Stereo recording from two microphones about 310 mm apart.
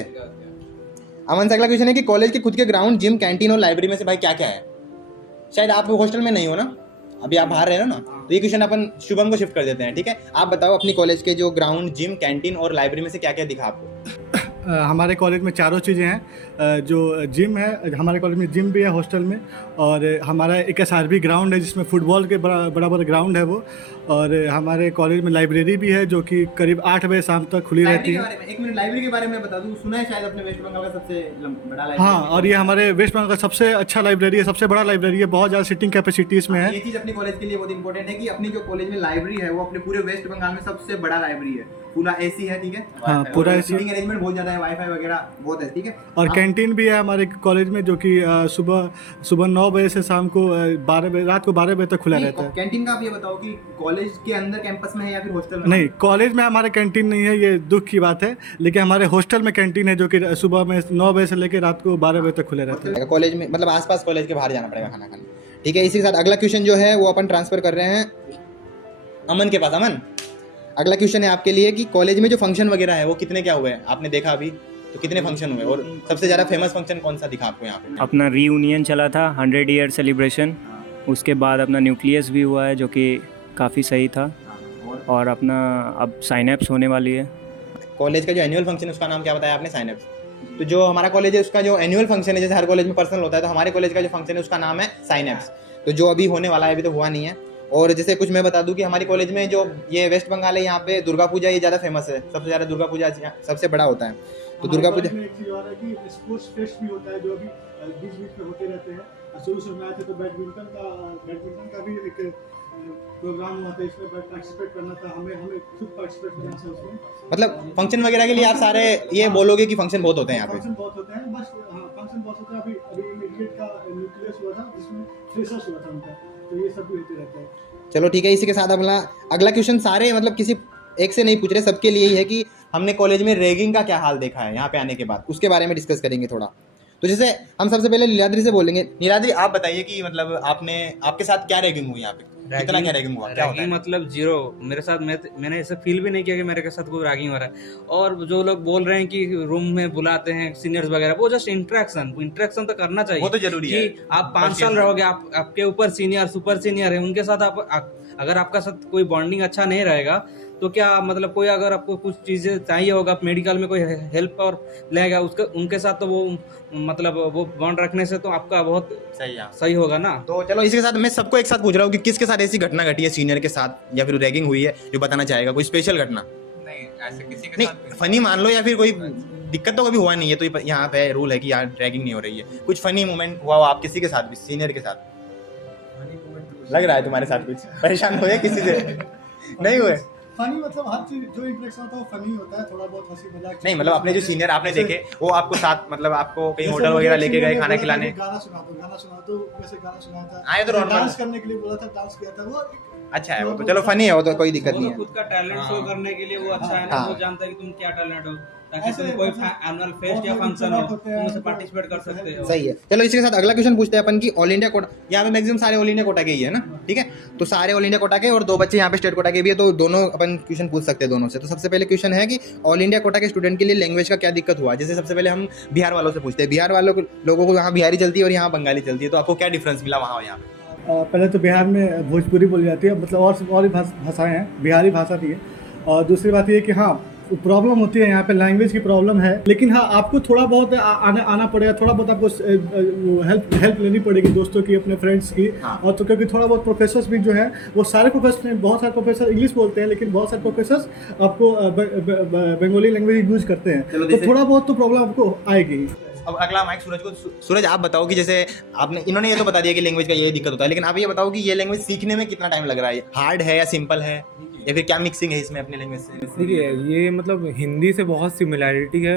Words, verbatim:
अमन से अगला क्वेश्चन है कि कॉलेज के खुद के ग्राउंड, जिम, कैंटीन और लाइब्रेरी में से भाई क्या क्या है? शायद आप हॉस्टल में नहीं हो ना, अभी आप बाहर रहे हो ना, तो ये क्वेश्चन अपन शुभम को शिफ्ट कर देते हैं, ठीक है? आप बताओ अपनी कॉलेज के जो ग्राउंड, जिम, कैंटीन और लाइब्रेरी में से क्या क्या दिखा आपको? हमारे कॉलेज में चारों चीज़ें हैं। जो जिम है, हमारे कॉलेज में जिम भी है हॉस्टल में, और हमारा एक एस आर बी ग्राउंड है जिसमें फुटबॉल के बराबर ग्राउंड है वो, और हमारे कॉलेज में लाइब्रेरी भी है जो कि करीब आठ बजे शाम तक खुली रहती है। एक मिनट, लाइब्रेरी के बारे में बता दूं, सुना है शायद अपने वेस्ट बंगाल का सबसे बड़ा लाइब्रेरी। हाँ, और ये हमारे वेस्ट बंगाल का सबसे अच्छा लाइब्रेरी है, सबसे बड़ा लाइब्रेरी है, बहुत ज़्यादा सिटिंग कैपेसिटी इसमें है। ये चीज़ अपनी कॉलेज के लिए बहुत इंपॉर्टेंट है कि अपनी जो कॉलेज में लाइब्रेरी है वो अपने पूरे वेस्ट बंगाल में सबसे बड़ा लाइब्रेरी है, पूरा एसी है, ठीक है? हाँ, पूरा एसी, सीटिंग अरेंजमेंट बहुत ज़्यादा है, वाईफाई वगैरह बहुत है, ठीक है? और कैंटीन भी है हमारे कॉलेज में जो कि सुबह सुबह नौ बजे से शाम को बारह बजे, रात को बारह बजे तक खुला रहता है। कैंटीन का आप ये बताओ कि कॉलेज के अंदर कैंपस में है या फिर हॉस्टल में? नहीं, कॉलेज में हमारे कैंटीन नहीं है, ये दुख की बात है, लेकिन हमारे हॉस्टल में कैंटीन है जो कि सुबह में नौ बजे से लेकर रात को बारह बजे तक खुले रहता है। कॉलेज में मतलब आसपास कॉलेज के बाहर जाना पड़ेगा खाना खाने, ठीक है? इसी के साथ अगला क्वेश्चन जो है वो अपन ट्रांसफर कर रहे हैं अमन के पास। अमन, अगला क्वेश्चन है आपके लिए कि कॉलेज में जो फंक्शन वगैरह है वो कितने क्या हुए हैं? आपने देखा अभी तो कितने फंक्शन हुए, और सबसे ज़्यादा फेमस फंक्शन कौन सा दिखा आपको यहाँ पे? अपना रीयूनियन चला था, हंड्रेड ईयर सेलिब्रेशन, उसके बाद अपना न्यूक्लियस भी हुआ है जो कि काफ़ी सही था, और अपना अब साइनअप्स होने वाली है। कॉलेज का जो एनुअल फंक्शन है उसका नाम क्या बताया आपने? साइनअप्स। तो जो हमारा कॉलेज है उसका जो एनुअल फंक्शन है, जैसे हर कॉलेज में पर्सनल होता है, तो हमारे कॉलेज का जो फंक्शन है उसका नाम है साइनअप्स, तो जो अभी होने वाला है, अभी तो हुआ नहीं है। और जैसे कुछ मैं बता दूं कि हमारी कॉलेज में जो ये वेस्ट बंगाल है, यहाँ पे दुर्गा पूजा ये ज़्यादा फेमस है, सबसे ज़्यादा दुर्गा पूजा सबसे बड़ा होता है, तो दुर्गा पूजा में एक चीज़ और है कि स्पोर्ट्स फेस्ट भी होता है जो अभी बीच बीच में होते रहते हैं। शुरू शुरू में आए थे तो बैडमिंटन का बैडमिंटन का भी एक प्रोग्राम हुआ था, इसमें पार्टिसिपेट करना था हमें, हमें खुद पार्टिसिपेट करना था उसमें। मतलब फंक्शन वगैरह के लिए आप सारे ये बोलोगे कि फंक्शन बहुत होते हैं यहाँ पे? फंक्शन बहुत होते हैं, बस हाँ फंक्शन बहुत होता है। अभी अभी इमीडिएट का न्यूक्लियस हुआ था जिसमें फ्रेशर्स हुआ था उनका, तो ये सब भी होते रहता है। चलो ठीक है, इसी के साथ अपना अगला क्वेश्चन सारे मतलब किसी एक से नहीं पूछ रहे, सबके लिए ही है कि हमने कॉलेज में रैगिंग का क्या हाल देखा है यहाँ पे आने के बाद, उसके बारे में डिस्कस करेंगे थोड़ा। तो जैसे हम सबसे पहले नीलाद्री से बोलेंगे। नीलाद्री, आप बताइए कि मतलब आपने आपके साथ क्या रैगिंग हुई यहाँ पे, कितना क्या रैगिंग हुआ? रैगिंग मतलब जीरो मेरे साथ, मैं मैंने ऐसा फील भी नहीं किया कि मेरे के साथ कोई रैगिंग हो रहा है। और जो लोग बोल रहे हैं कि रूम में बुलाते हैं सीनियर्स वगैरह, वो जस्ट इंटरेक्शन इंटरेक्शन तो करना चाहिए, वो तो जरूरी है। आप पाँच साल रहोगे, आप आपके ऊपर सीनियर सुपर सीनियर है, उनके साथ आप अगर आपका साथ कोई बॉन्डिंग अच्छा नहीं रहेगा तो क्या मतलब कोई अगर आपको कुछ चीज़ें चाहिए होगा, मेडिकल में कोई हेल्प और लेगा उसका, उनके साथ तो वो मतलब वो बॉन्ड रखने से तो आपका बहुत सही है सही होगा ना। तो चलो इसके साथ मैं सबको एक साथ पूछ रहा हूँ कि किसके साथ ऐसी घटना घटी है सीनियर के साथ या फिर रैगिंग हुई है जो बताना चाहेगा, कोई स्पेशल घटना? नहीं ऐसे किसी के साथ फनी मान लो, या फिर कोई दिक्कत तो कभी हुआ नहीं है, तो यहाँ पे रूल है कि यार रैगिंग नहीं हो रही है। कुछ फनी मोमेंट हुआ हो आप किसी के साथ भी, सीनियर के साथ? लग रहा है तुम्हारे साथ कुछ परेशान हुए किसी से? नहीं हुए? फनी मतलब हर चीज जो इंटरेक्शन होता है वो फनी होता है, थोड़ा बहुत हंसी मजाक। नहीं मतलब अपने जो सीनियर आपने देखे वो आपको साथ मतलब आपको कहीं होटल वगैरह लेके गए खाना खिलाने? गाना सुना दो, गाना सुना दो, वैसे गाना सुनाया था, आए तो डांस करने के लिए बोला था, डांस किया था, वो अच्छा है, वो तो चलो फनी है, वो तो कोई दिक्कत नहीं है। खुद का टैलेंट शो करने के लिए वो अच्छा है ना, वो जानता है कि तुम क्या टैलेंट हो, ताकि तुम कोई एनुअल फेस्ट या फंक्शन हो तुम उसमें पार्टिसिपेट कर सकते हो। सही है, चलो इसके साथ अगला क्वेश्चन पूछते हैं अपन की ऑल इंडिया कोटा। यहाँ पे मैक्सिमम सारे ऑल इंडिया कोटा के ही है ना, ठीक है? तो सारे ऑल इंडिया कोटा के और दो बच्चे यहाँ पे स्टेट कोटा के भी है, तो दोनों अपन क्वेश्चन पूछ सकते हैं दोनों से। तो सबसे पहले क्वेश्चन है कि ऑल इंडिया कोटा के स्टूडेंट के लिए लैंग्वेज का क्या दिक्कत हुआ? जैसे सबसे पहले हम बिहार वालों से पूछते हैं, बिहार वालों लोगों को यहाँ बिहारी चलती है और यहाँ बंगाली चलती है, तो आपको क्या डिफरेंस मिला वहाँ और यहाँ पे? पहले तो बिहार में भोजपुरी बोली जाती है, मतलब और और भी भाषाएं हैं, बिहारी भाषा भी है। और दूसरी बात ये कि हाँ प्रॉब्लम होती है यहाँ पे, लैंग्वेज की प्रॉब्लम है, लेकिन हाँ आपको थोड़ा बहुत आना आना पड़ेगा, थोड़ा बहुत आपको हेल्प हेल्प लेनी पड़ेगी दोस्तों की, अपने फ्रेंड्स की। हाँ। और तो क्योंकि थोड़ा बहुत प्रोफेसर्स भी जो है वो सारे प्रोफेसर, बहुत सारे प्रोफेसर इंग्लिश बोलते हैं, लेकिन बहुत सारे प्रोफेसर्स आपको बंगाली लैंग्वेज यूज करते हैं, तो थोड़ा बहुत तो प्रॉब्लम आपको आएगी। अब अगला माइक सूरज को। सूरज आप बताओ कि जैसे आपने इन्होंने ये तो बता दिया कि लैंग्वेज का ये दिक्कत होता है, लेकिन आप ये बताओ कि ये लैंग्वेज सीखने में कितना टाइम लग रहा है, हार्ड है या सिंपल है या फिर क्या मिक्सिंग है इसमें अपनी लैंग्वेज से? देखिए ये मतलब हिंदी से बहुत सिमिलैरिटी है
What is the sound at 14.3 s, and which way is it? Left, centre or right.
Speech, right.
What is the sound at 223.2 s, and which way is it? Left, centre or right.
A man's voice, left.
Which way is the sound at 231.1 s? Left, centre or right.
Right.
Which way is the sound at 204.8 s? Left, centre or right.
Left.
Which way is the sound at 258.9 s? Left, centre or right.
Centre.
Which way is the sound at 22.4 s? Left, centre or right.
Right.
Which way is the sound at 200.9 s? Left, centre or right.
Left.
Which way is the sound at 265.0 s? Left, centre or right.
Centre.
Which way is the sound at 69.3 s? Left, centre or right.
Left.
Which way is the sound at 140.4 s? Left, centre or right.
Centre.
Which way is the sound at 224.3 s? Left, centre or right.
Left.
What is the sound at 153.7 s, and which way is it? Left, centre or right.
Speech, left.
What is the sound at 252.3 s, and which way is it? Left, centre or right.
A man's voice, right.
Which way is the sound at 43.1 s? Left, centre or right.
Right.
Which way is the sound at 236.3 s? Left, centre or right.
Right.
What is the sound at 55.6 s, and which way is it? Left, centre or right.
Speech, right.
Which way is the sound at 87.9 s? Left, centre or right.
Left.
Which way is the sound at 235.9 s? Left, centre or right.
Right.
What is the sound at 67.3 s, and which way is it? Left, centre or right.
Speech, left.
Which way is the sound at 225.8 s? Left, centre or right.
Left.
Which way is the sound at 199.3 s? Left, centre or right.
Left.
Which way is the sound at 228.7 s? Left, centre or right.
Left.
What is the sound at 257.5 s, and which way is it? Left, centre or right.
A man's voice, left.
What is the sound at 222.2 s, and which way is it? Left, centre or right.
Speech, left.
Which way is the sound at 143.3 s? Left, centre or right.
Left.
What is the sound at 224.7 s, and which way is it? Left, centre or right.
A man's voice, left.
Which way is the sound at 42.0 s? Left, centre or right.
Centre.